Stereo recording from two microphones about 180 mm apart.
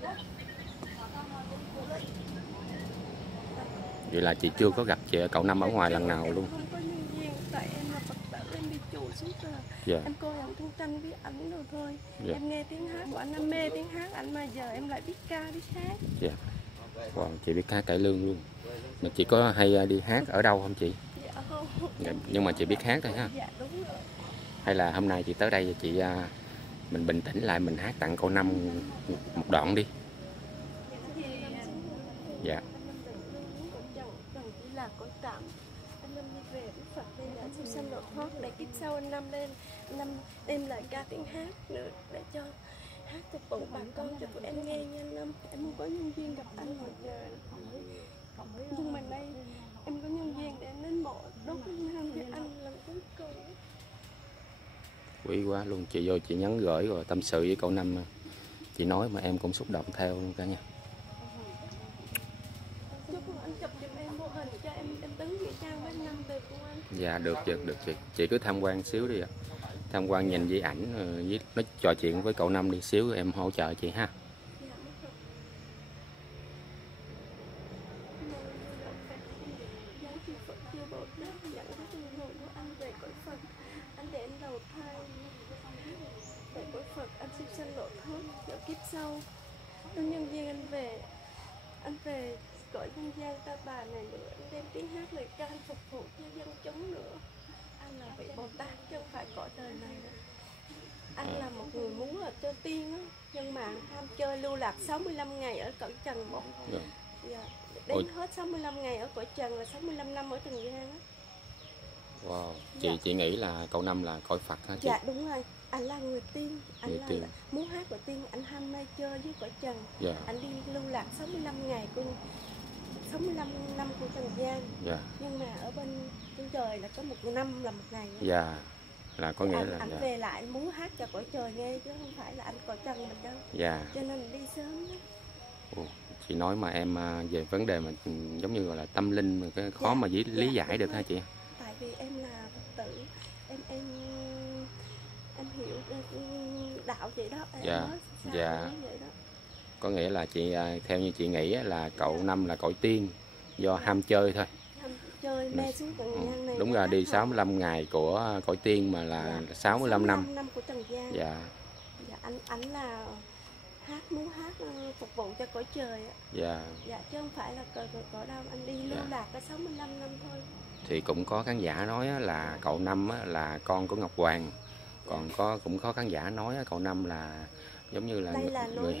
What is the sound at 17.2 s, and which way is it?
Speech, 15° left (ahead or behind).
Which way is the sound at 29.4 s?
Centre (ahead or behind).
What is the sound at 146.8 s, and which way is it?
Speech, 10° right (ahead or behind).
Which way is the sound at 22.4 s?
Centre (ahead or behind).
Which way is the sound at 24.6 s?
5° right (ahead or behind).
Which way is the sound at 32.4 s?
10° left (ahead or behind).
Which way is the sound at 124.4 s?
20° right (ahead or behind).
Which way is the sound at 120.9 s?
5° right (ahead or behind).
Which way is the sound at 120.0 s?
20° right (ahead or behind).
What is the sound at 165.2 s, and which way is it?
Speech, 15° right (ahead or behind).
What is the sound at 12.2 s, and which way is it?
Speech, centre (ahead or behind).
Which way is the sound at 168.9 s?
5° right (ahead or behind).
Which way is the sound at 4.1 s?
15° right (ahead or behind).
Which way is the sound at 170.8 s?
5° right (ahead or behind).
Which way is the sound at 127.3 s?
15° right (ahead or behind).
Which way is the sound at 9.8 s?
10° left (ahead or behind).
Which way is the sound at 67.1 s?
10° right (ahead or behind).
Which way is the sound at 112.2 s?
25° right (ahead or behind).